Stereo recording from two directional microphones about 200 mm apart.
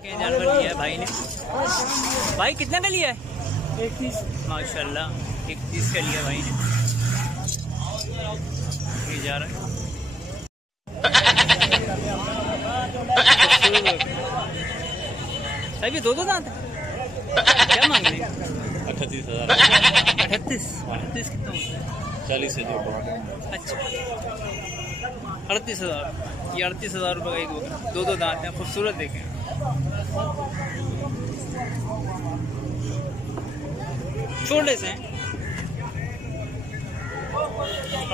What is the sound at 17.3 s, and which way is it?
Bleat, centre (ahead or behind).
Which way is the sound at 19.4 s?
Centre (ahead or behind).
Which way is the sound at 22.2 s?
40° right (ahead or behind).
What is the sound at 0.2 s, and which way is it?
Speech, centre (ahead or behind).